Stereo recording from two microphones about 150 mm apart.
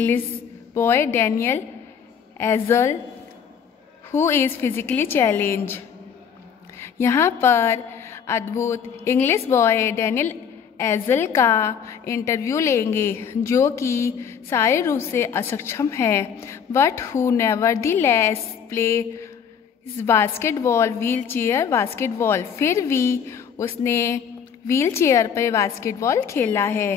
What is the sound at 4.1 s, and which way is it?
A woman's voice, 15° left (ahead or behind).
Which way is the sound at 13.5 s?
20° left (ahead or behind).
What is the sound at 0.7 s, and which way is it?
A woman's voice, 15° left (ahead or behind).